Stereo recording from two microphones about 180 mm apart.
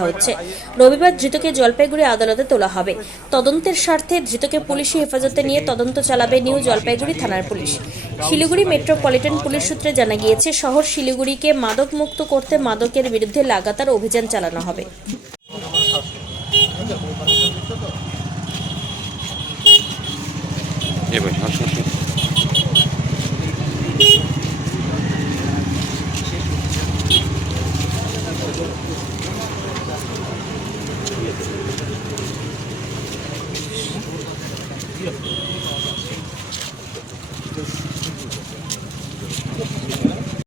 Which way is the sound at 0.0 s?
Centre (ahead or behind).